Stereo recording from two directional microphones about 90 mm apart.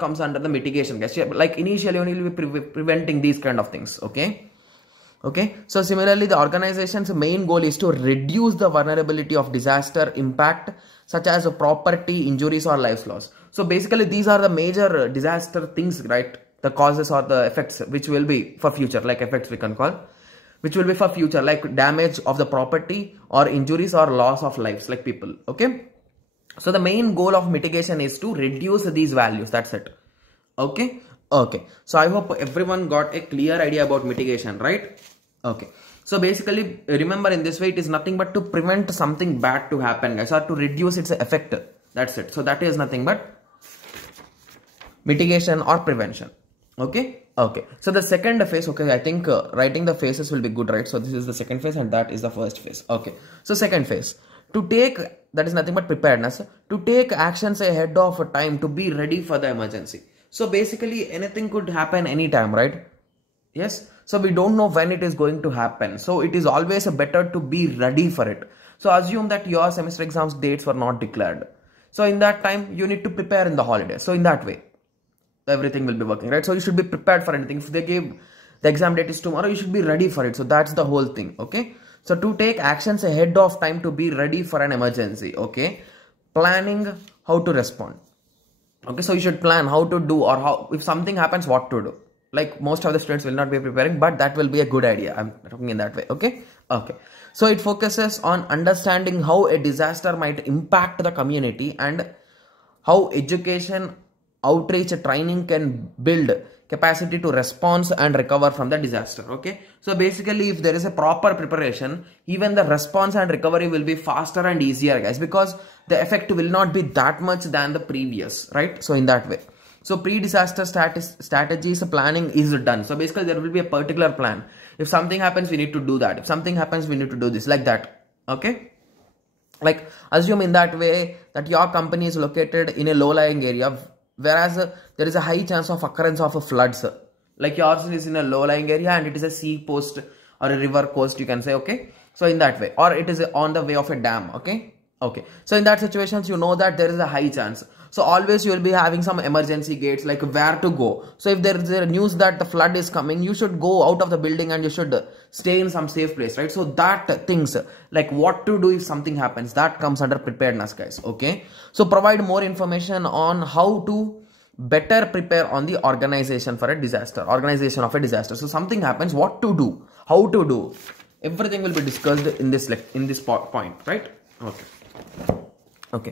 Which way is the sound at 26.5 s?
25° right (ahead or behind).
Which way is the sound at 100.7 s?
85° right.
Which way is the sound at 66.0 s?
30° right (ahead or behind).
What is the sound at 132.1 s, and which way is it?
Speech, 45° right (ahead or behind).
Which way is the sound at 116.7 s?
50° right (ahead or behind).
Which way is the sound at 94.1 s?
40° right (ahead or behind).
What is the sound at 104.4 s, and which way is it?
Speech, 50° right (ahead or behind).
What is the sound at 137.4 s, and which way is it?
Speech, 20° right (ahead or behind).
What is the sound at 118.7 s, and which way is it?
Speech, 45° right (ahead or behind).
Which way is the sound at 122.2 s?
30° right (ahead or behind).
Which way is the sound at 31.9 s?
30° right (ahead or behind).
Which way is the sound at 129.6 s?
35° right (ahead or behind).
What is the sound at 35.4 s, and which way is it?
Speech, 45° right (ahead or behind).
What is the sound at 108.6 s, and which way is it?
Speech, 25° right (ahead or behind).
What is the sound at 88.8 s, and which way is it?
Speech, 25° right (ahead or behind).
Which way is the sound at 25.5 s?
40° right (ahead or behind).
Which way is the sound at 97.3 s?
45° right (ahead or behind).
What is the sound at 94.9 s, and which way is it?
Speech, 25° right (ahead or behind).